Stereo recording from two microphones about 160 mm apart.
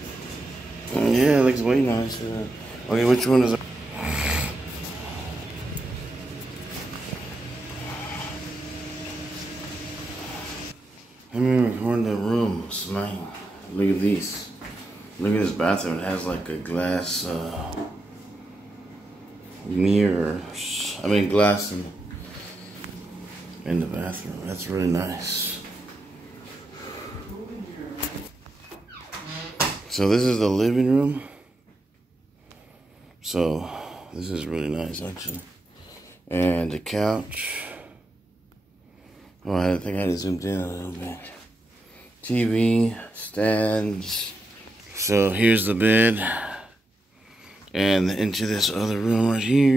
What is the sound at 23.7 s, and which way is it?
Speech, 10° right (ahead or behind).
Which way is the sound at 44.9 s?
15° right (ahead or behind).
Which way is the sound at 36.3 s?
15° left (ahead or behind).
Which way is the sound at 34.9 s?
10° left (ahead or behind).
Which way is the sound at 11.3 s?
5° right (ahead or behind).